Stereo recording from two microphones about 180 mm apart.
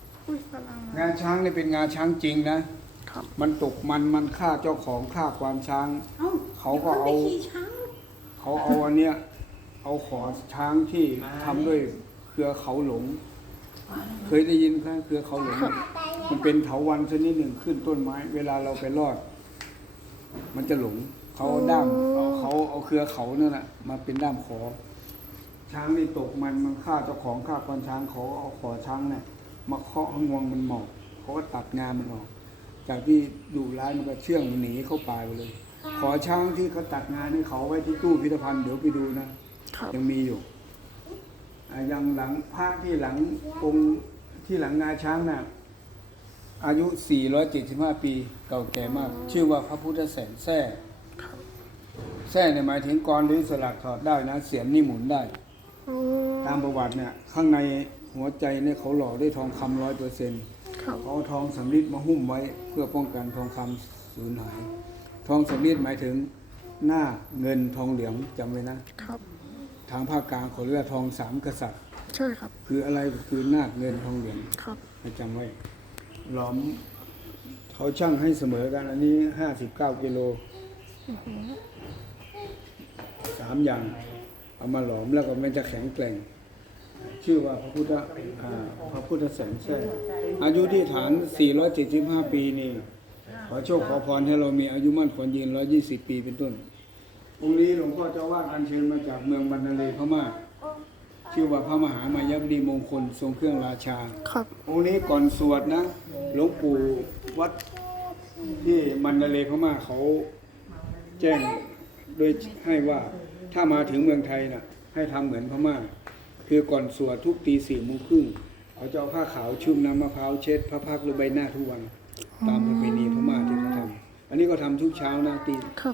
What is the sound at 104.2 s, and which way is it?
A woman's voice, 25° right (ahead or behind).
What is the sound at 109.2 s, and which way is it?
A man's voice, 40° right (ahead or behind).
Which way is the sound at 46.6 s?
20° right (ahead or behind).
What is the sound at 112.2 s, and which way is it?
A man's voice, 40° right (ahead or behind).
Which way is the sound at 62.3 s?
15° right (ahead or behind).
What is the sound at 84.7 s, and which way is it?
A man's voice, 30° right (ahead or behind).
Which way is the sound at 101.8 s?
35° right (ahead or behind).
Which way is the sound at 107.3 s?
60° left (ahead or behind).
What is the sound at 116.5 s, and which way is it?
A man's voice, 40° right (ahead or behind).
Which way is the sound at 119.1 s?
45° right (ahead or behind).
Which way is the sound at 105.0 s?
40° right (ahead or behind).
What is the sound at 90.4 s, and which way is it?
A man's voice, 40° right (ahead or behind).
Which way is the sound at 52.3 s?
25° right (ahead or behind).